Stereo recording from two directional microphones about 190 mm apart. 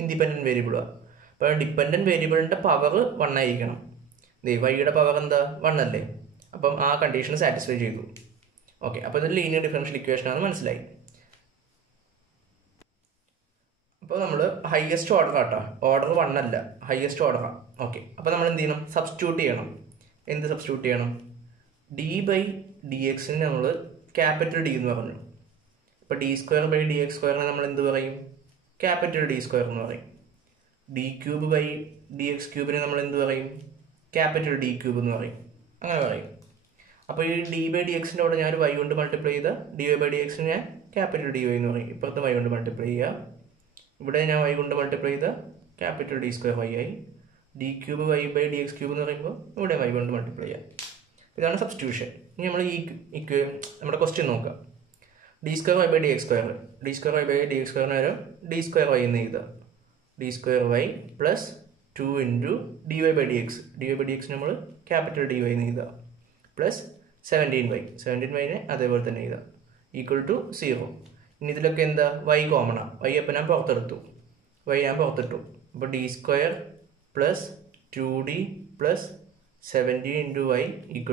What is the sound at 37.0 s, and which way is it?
A man's voice, 45° right (ahead or behind).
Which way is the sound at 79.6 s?
50° right (ahead or behind).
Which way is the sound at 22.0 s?
50° right (ahead or behind).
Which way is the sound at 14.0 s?
45° right (ahead or behind).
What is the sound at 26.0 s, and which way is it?
A man's voice, 50° right (ahead or behind).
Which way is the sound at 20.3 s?
50° right (ahead or behind).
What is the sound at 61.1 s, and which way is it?
Speech, 50° right (ahead or behind).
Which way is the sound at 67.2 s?
50° right (ahead or behind).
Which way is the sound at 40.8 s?
50° right (ahead or behind).